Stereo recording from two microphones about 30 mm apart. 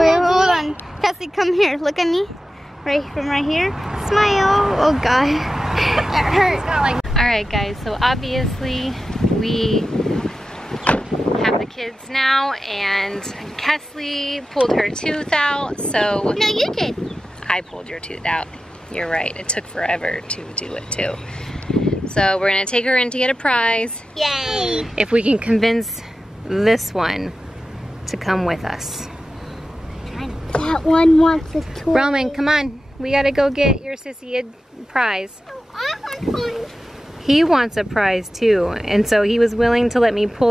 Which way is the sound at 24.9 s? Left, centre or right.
Right.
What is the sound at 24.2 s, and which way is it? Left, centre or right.
Speech, centre.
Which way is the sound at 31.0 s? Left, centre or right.
Left.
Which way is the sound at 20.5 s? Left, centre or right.
Left.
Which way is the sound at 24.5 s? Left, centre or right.
Right.